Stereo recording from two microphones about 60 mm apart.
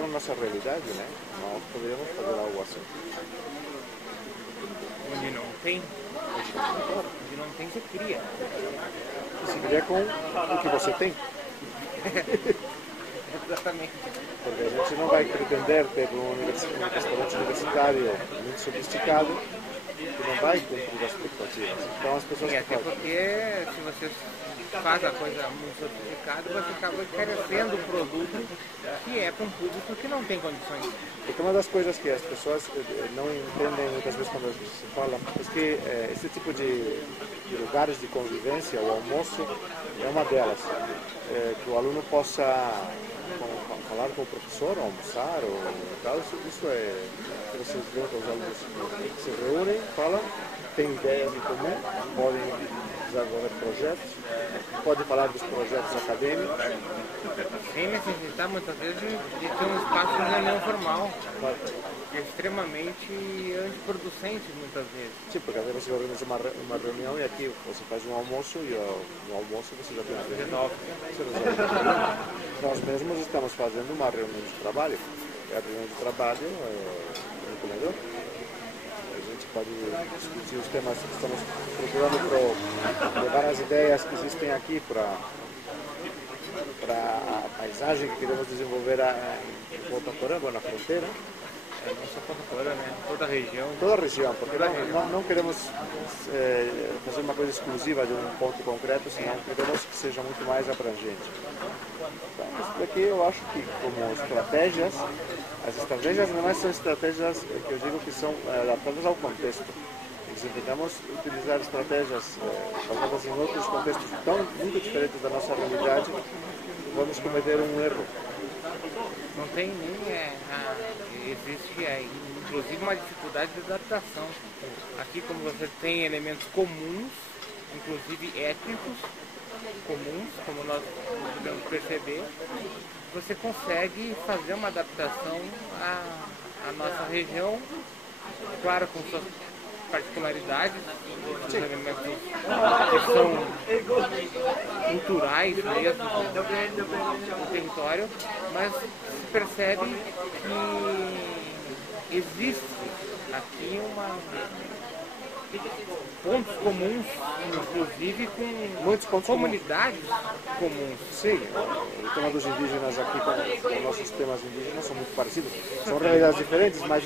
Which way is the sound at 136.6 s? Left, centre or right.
Left.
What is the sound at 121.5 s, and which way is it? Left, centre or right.
Speech, left.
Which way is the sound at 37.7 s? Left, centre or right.
Left.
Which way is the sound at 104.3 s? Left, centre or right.
Left.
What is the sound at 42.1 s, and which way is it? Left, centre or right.
Speech, left.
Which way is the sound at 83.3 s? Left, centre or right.
Left.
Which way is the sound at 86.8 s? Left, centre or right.
Left.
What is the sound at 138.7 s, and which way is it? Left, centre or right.
Speech, left.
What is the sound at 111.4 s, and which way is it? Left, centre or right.
Speech, left.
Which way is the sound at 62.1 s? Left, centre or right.
Left.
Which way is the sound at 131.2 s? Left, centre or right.
Left.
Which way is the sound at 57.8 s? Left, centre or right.
Left.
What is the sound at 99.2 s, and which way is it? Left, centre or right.
Speech, left.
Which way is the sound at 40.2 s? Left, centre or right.
Left.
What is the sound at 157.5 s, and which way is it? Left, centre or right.
Speech, left.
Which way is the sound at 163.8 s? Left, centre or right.
Left.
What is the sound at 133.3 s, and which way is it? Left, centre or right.
Speech, left.